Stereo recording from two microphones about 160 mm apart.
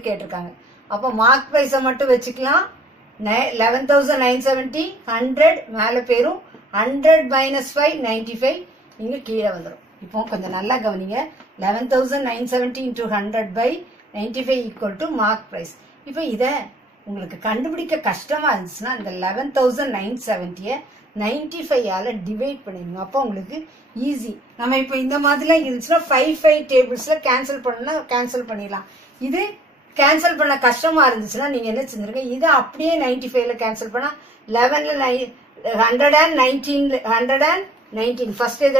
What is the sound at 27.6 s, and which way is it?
Speech, 30° right (ahead or behind).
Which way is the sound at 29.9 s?
15° right (ahead or behind).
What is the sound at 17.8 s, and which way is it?
Speech, 15° right (ahead or behind).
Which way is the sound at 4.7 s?
15° right (ahead or behind).